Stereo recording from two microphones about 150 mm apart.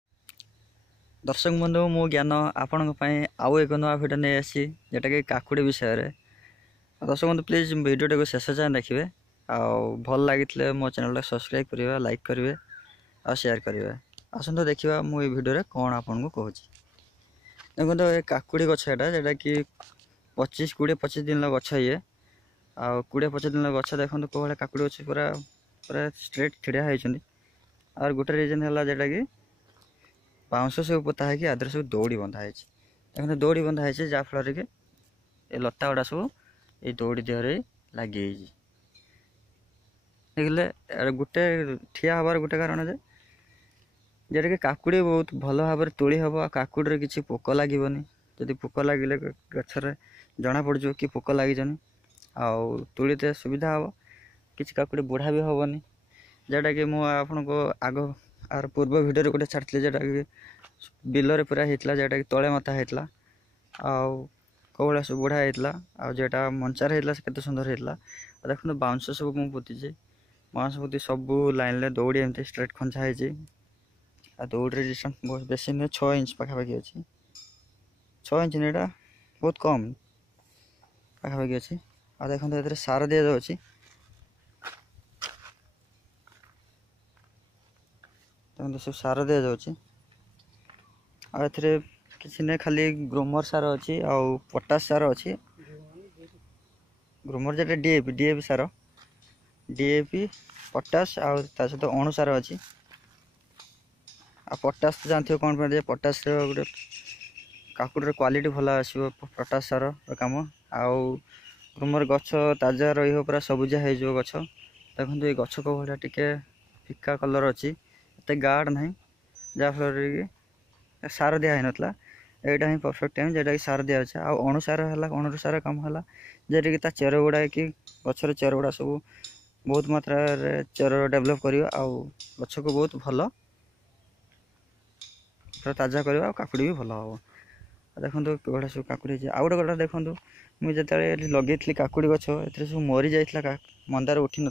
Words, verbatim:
दर्शक बंधु मो ज्ञान आपण आउ एक नुआ भिडियो नहीं आसी जोटा कि काकुड़ी विषय रे। दर्शक बंधु प्लीज भिडियो को शेष जाए देखिए आउ भल लगी मो चैनल सब्सक्राइब करेंगे, लाइक करेंगे और शेयर करेंगे। आसतु देखा मुझे भिडियो कौन आपन को कहूँ। देखो ये काकुड़ी गछ जोटा कि पच्चीस कोड़े पच्चीस दिन गछ ये आ कोड़े पच्चीस दिन गछ देखो कौ भाई काकुड़ी गछ पूरा पूरा स्ट्रेट छिड़ा होती। और गोटे रिजन है जोटा कि बाउंश सब पोता है कि आदर सब दौड़ी बंधा है। देखते दौड़ी बंधा है जहाँफल कि ये लता गुड़ा सब ये दौड़ी देहरे लगे देखिले। गोटे ठिया हबार गोटे कारण जे जोटा कि काकुड़ी बहुत भल भाव तोड़ी हम आ काकुड़ी किसी पोक लगनी। जदि पोक लगे गचर जना पड़ कि पोक लगी तोड़ते सुविधा हम किसी काकुड़ी बुढ़ा भी हेनी। जोटा कि मुझे आपन को आग आर पूर्व भिडियो गोटे छाड़ी जोटा कि बिलरे पूरा होता जोटा कि तले मता होता आउला सब बुढ़ा होता आटा मंचार होता केते सुंदर होता। देखो बाउंश सब मुझे पोतीचे बाउंश पोती सब लाइन में दौड़ी एमती स्ट्रेट खंचा है। दौड़ी डिस्टेंस बहुत बेसी नुहे छः इंच पाखापाखि अच्छी छः इंच नहीं बहुत कम पाखापाखि अच्छी। आ देखो ये सार दि जाऊँगी सब सार दि जाऊँगी किसी नहीं खाली ग्रोमर सार अच्छी आउ पोटास सार अच्छी। ग्रोमर जो डीएपी डीएपी सार डीएपी पोटास आउ ता सहित अणु सार अच्छी। आ पोटास जानते कौन पे पोटास गोटे काकुड़ क्वालिटी भल आसो पोटास सार काम आउ ग्रोमर गछ ताजा रही पूरा सबुजा हो गछ। देखो ये गछ को भाया टिके फिका कलर अच्छी एत गाढ़ ना जहाँफल कि सार दिया नाला यहाँ ही परफेक्ट टाइम जोटा कि सार दिया अच्छे। आउ अणु सार है अणु सार कम है जोटा कि चेर गुड़ा कि गचर चेर गुड़ा सब बहुत मात्रा चेर डेभलप कर गच को बहुत भल ताजा करवा काकुड़ी भी भल हम। देखो कौड़ा सब काकुड़ी आउ गोटे कथा देखो मुझे जो लगे काकुड़ी गछ ए सब मरी जाता मंदार उठी ना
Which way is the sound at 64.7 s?
Centre (ahead or behind).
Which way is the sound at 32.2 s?
30° left (ahead or behind).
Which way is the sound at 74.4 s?
Centre (ahead or behind).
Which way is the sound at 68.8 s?
Centre (ahead or behind).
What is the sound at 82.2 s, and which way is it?
Speech, 25° left (ahead or behind).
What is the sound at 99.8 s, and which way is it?
Speech, 5° right (ahead or behind).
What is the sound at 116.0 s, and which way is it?
Speech, centre (ahead or behind).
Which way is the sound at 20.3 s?
Centre (ahead or behind).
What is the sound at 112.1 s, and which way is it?
Speech, 10° right (ahead or behind).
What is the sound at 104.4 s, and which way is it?
Speech, 20° left (ahead or behind).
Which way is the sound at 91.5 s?
10° right (ahead or behind).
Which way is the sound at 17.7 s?
30° left (ahead or behind).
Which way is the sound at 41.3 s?
Centre (ahead or behind).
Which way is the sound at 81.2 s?
Centre (ahead or behind).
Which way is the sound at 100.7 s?
5° left (ahead or behind).